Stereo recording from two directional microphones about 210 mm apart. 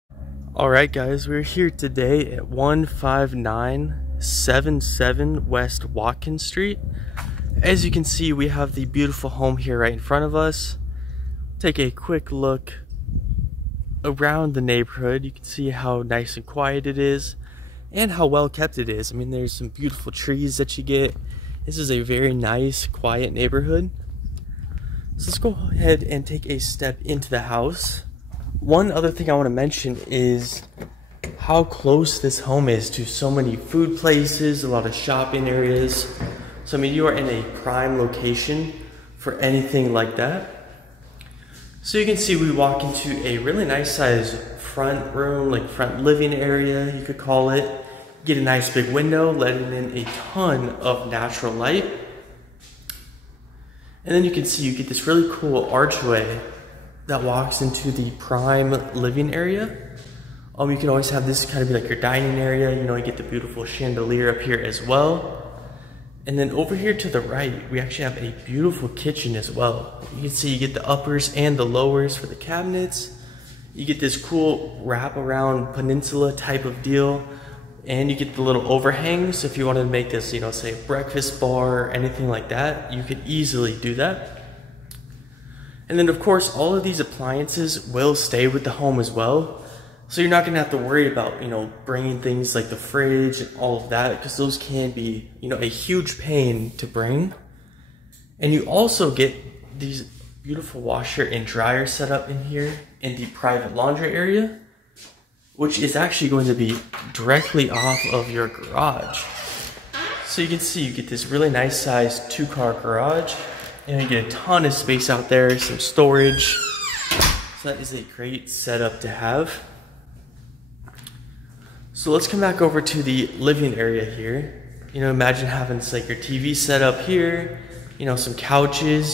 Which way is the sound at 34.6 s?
15° right (ahead or behind).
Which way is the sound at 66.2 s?
10° right (ahead or behind).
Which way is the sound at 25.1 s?
20° right (ahead or behind).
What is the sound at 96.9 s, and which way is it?
Speech, 25° right (ahead or behind).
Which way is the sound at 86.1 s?
10° right (ahead or behind).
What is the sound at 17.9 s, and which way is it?
Speech, 15° right (ahead or behind).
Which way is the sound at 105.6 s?
10° right (ahead or behind).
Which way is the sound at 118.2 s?
10° right (ahead or behind).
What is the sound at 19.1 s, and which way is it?
Speech, 25° right (ahead or behind).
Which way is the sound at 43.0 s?
10° right (ahead or behind).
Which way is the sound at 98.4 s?
15° right (ahead or behind).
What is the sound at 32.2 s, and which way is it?
Speech, 10° left (ahead or behind).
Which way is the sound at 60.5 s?
10° right (ahead or behind).